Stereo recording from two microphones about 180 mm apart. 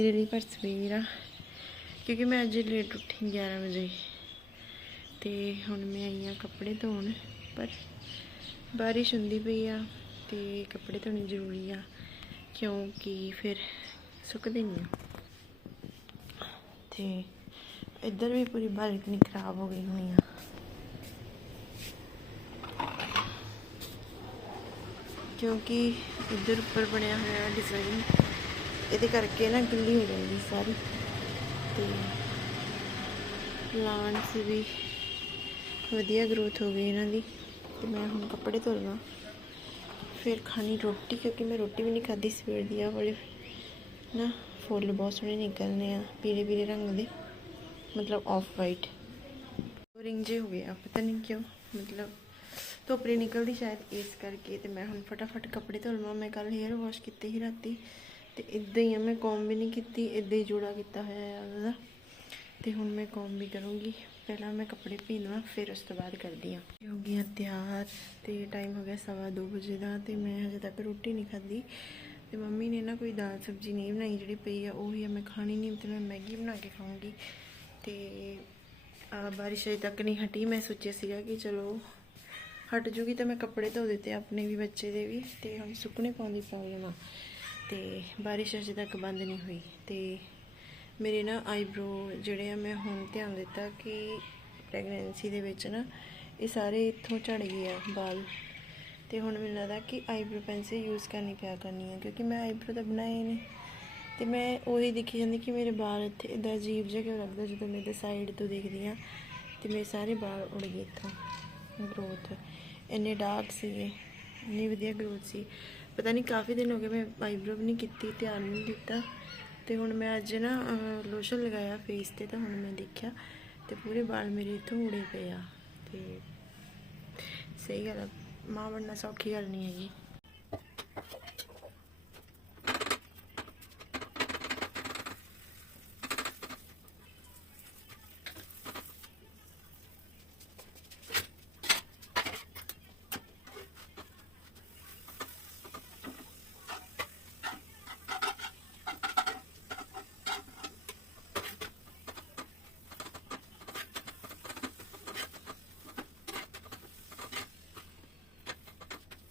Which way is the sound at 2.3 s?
Centre (ahead or behind).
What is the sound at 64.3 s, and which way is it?
A woman's voice, centre (ahead or behind).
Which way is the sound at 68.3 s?
5° right (ahead or behind).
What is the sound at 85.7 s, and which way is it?
Speech, 20° right (ahead or behind).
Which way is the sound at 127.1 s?
5° right (ahead or behind).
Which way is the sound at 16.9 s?
10° right (ahead or behind).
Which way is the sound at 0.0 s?
10° right (ahead or behind).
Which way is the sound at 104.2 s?
Centre (ahead or behind).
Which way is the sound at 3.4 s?
10° left (ahead or behind).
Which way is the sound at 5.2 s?
10° right (ahead or behind).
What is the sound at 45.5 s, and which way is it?
Speech, 5° right (ahead or behind).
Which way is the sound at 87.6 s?
10° right (ahead or behind).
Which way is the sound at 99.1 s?
Centre (ahead or behind).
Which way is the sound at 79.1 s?
10° right (ahead or behind).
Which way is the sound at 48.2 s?
10° left (ahead or behind).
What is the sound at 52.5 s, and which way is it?
A woman's voice, centre (ahead or behind).